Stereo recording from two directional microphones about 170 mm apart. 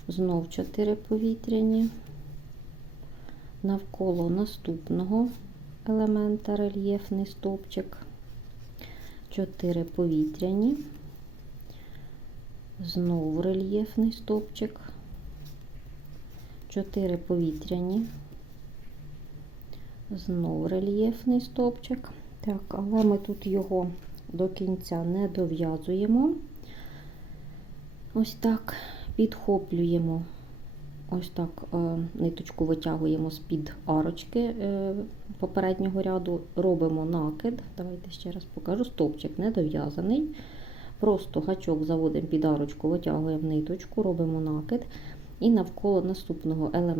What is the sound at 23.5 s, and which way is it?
Speech, 20° right (ahead or behind).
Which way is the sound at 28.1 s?
35° right (ahead or behind).